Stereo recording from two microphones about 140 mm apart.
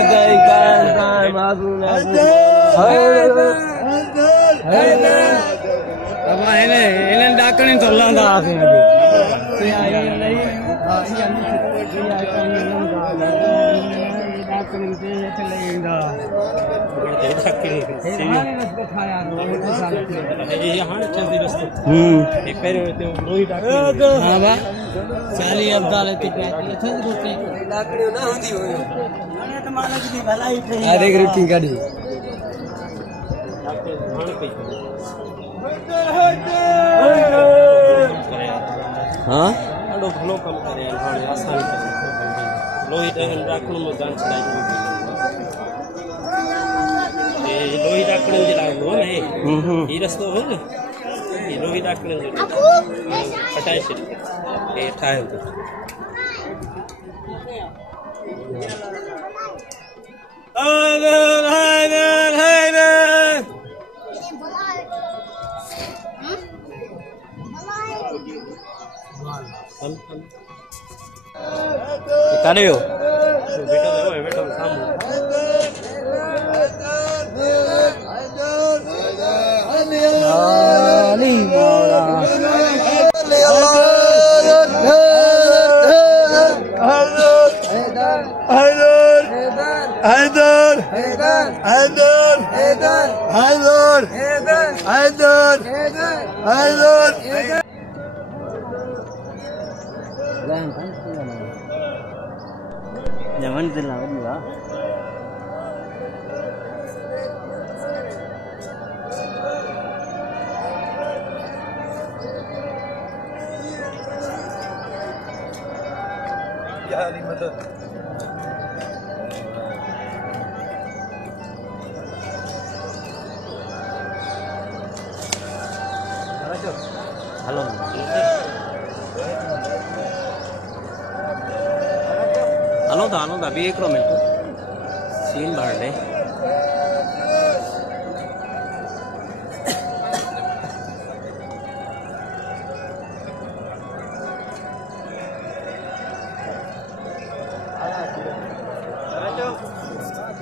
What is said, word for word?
इन्हें डाकर नहीं चल रहा था सारी अब्दाल रोटी गाड़ी हाँ भलो कम करे आसान लोही डाकण में जान चलाई लोही डाकण जे लाग हो ने ई रस्तो हो ने ई लोही डाकण जे हटाई छडी ए ठायो हैदर हैदर हैदर काढ़े हो बेटा देखो बेटा सामने अली मौला Haider Haider Haider Haider Haider Haider Haider Haider Jangan terlalu juga. Ya, ini betul. Halo. Hello था हलो था अभी एक मिनट सीन बाहर ले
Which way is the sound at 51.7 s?
80° left.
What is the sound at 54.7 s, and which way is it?
A man's voice, 85° left.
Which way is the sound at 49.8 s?
75° left (ahead or behind).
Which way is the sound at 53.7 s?
65° left (ahead or behind).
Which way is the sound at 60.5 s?
5° right (ahead or behind).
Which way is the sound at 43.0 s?
40° left (ahead or behind).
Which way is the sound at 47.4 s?
70° left (ahead or behind).